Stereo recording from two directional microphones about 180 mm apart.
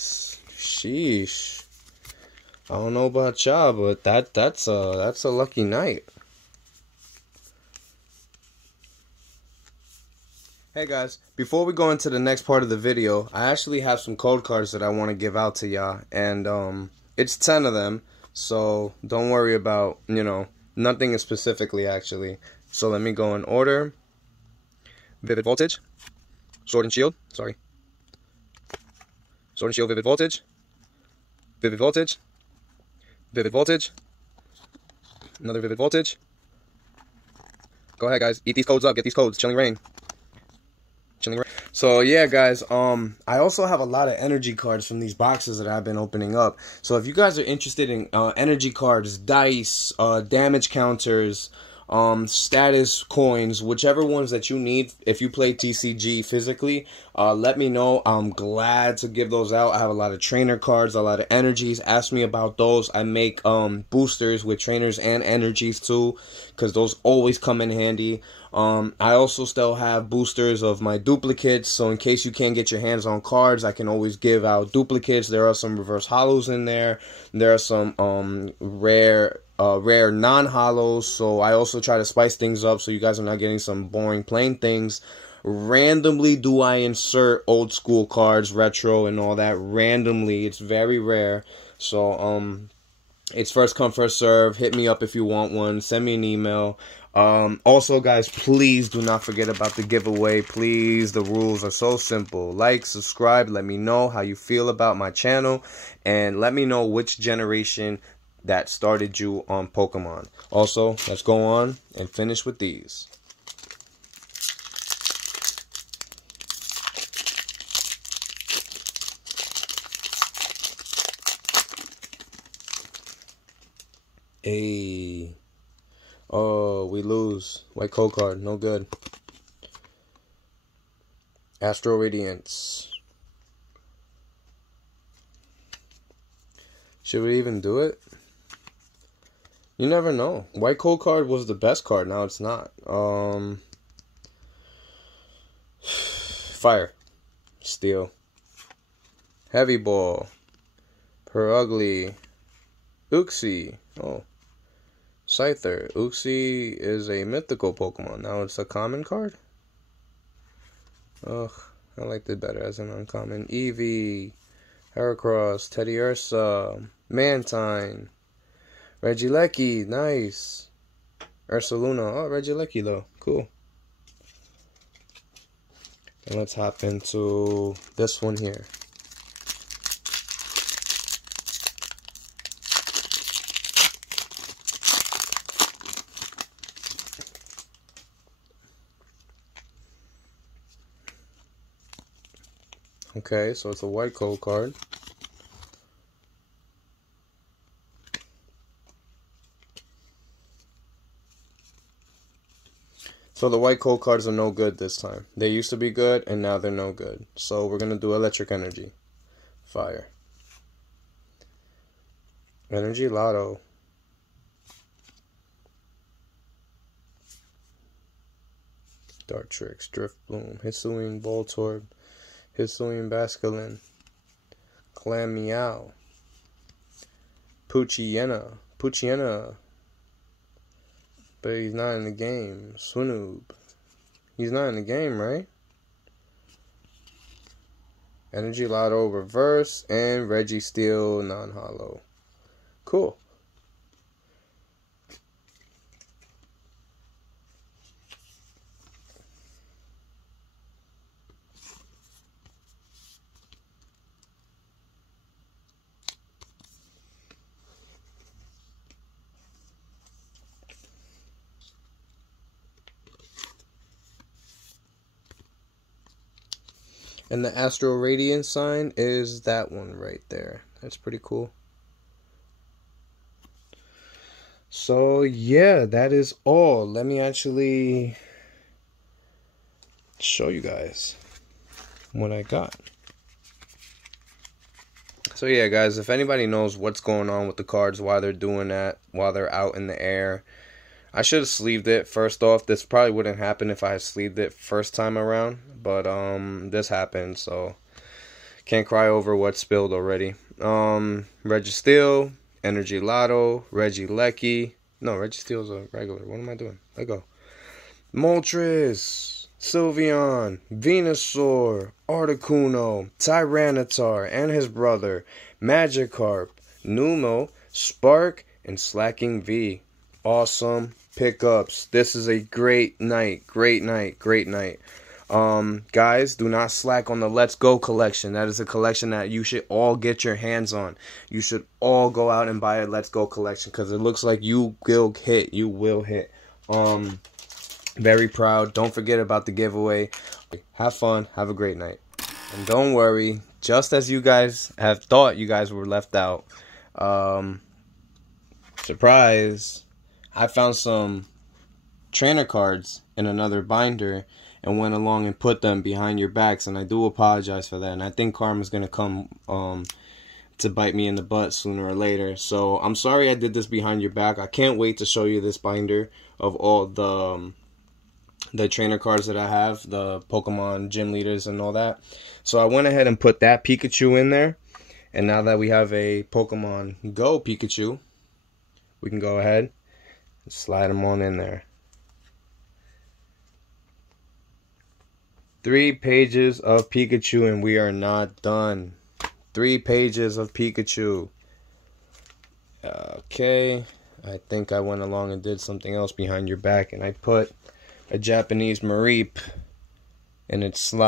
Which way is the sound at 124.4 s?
35° left (ahead or behind).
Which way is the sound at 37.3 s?
25° left (ahead or behind).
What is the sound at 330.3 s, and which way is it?
Speech, 5° left (ahead or behind).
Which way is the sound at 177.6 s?
25° left (ahead or behind).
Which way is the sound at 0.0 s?
15° left (ahead or behind).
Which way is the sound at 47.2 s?
30° left (ahead or behind).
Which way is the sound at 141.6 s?
30° left (ahead or behind).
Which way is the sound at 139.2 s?
20° left (ahead or behind).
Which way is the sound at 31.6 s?
5° left (ahead or behind).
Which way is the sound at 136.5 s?
20° left (ahead or behind).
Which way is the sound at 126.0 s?
25° left (ahead or behind).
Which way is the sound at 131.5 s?
20° left (ahead or behind).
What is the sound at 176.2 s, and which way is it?
Speech, 35° left (ahead or behind).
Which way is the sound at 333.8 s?
30° left (ahead or behind).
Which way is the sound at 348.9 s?
45° left (ahead or behind).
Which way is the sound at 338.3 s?
25° left (ahead or behind).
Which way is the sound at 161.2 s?
15° left (ahead or behind).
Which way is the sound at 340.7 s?
30° left (ahead or behind).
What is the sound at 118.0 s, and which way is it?
Crumpling, 35° left (ahead or behind).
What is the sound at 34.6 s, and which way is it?
Horse, 30° left (ahead or behind).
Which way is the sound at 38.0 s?
5° left (ahead or behind).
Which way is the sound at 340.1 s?
20° left (ahead or behind).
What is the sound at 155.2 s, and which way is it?
Speech, 15° left (ahead or behind).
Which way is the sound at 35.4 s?
5° left (ahead or behind).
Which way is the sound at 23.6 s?
5° left (ahead or behind).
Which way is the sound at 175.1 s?
40° left (ahead or behind).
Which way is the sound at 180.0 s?
25° left (ahead or behind).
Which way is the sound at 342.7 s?
20° left (ahead or behind).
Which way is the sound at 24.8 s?
5° left (ahead or behind).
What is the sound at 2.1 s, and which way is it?
Speech, 25° left (ahead or behind).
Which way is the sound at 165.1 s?
15° left (ahead or behind).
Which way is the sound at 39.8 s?
20° left (ahead or behind).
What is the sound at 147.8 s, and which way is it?
Speech, 25° left (ahead or behind).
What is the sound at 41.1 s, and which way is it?
Speech, 5° left (ahead or behind).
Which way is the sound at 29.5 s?
5° left (ahead or behind).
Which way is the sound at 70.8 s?
30° left (ahead or behind).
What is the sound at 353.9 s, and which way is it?
Speech, 25° left (ahead or behind).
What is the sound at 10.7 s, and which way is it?
Speech, 20° left (ahead or behind).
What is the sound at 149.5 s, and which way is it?
Speech, 20° left (ahead or behind).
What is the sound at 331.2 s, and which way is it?
Speech, 15° left (ahead or behind).